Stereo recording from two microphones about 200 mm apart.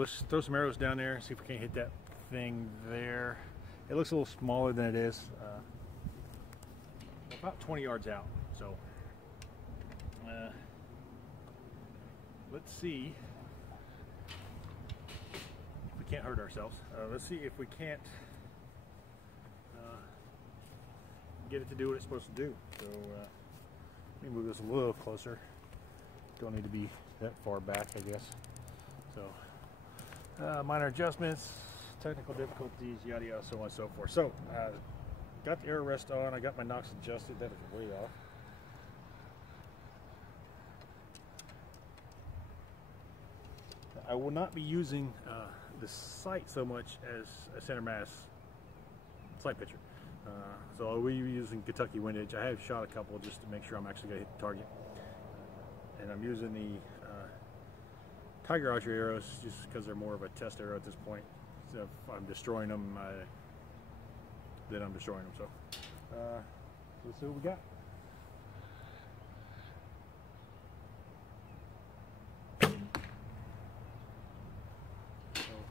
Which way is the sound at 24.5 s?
15° left (ahead or behind).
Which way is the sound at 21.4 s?
10° left (ahead or behind).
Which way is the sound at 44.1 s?
15° left (ahead or behind).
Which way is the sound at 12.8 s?
5° left (ahead or behind).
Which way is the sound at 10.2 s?
5° left (ahead or behind).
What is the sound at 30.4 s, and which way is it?
Speech, 15° left (ahead or behind).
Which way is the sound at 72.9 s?
20° right (ahead or behind).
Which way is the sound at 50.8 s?
10° left (ahead or behind).